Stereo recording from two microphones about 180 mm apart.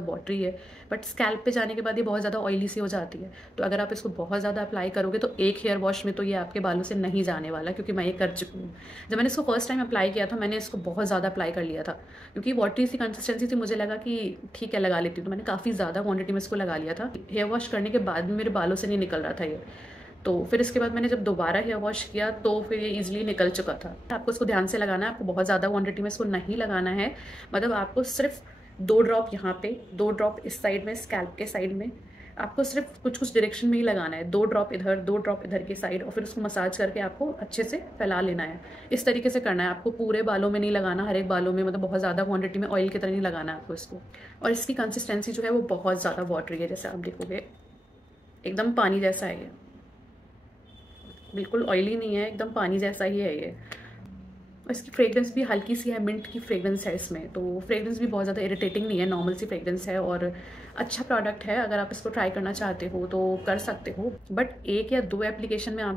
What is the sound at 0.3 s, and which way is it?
A woman's voice, 5° left (ahead or behind).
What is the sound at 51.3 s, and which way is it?
A woman's voice, 5° left (ahead or behind).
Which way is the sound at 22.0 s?
5° left (ahead or behind).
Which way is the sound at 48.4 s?
5° left (ahead or behind).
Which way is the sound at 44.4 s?
5° left (ahead or behind).